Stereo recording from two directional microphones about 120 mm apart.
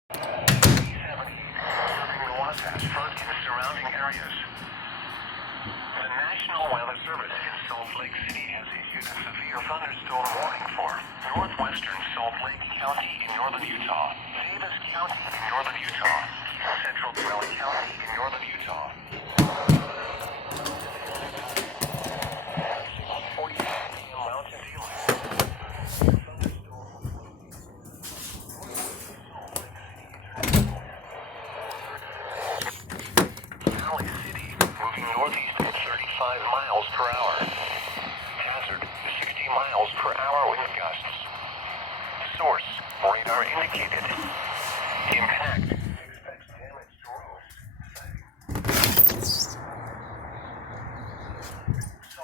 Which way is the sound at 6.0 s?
35° right (ahead or behind).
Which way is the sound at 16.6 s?
25° right (ahead or behind).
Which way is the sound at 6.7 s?
25° right (ahead or behind).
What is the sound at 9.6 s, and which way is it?
Radio, 20° right (ahead or behind).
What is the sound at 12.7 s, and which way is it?
Speech, 45° right (ahead or behind).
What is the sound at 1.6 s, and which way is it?
Vehicle, 25° right (ahead or behind).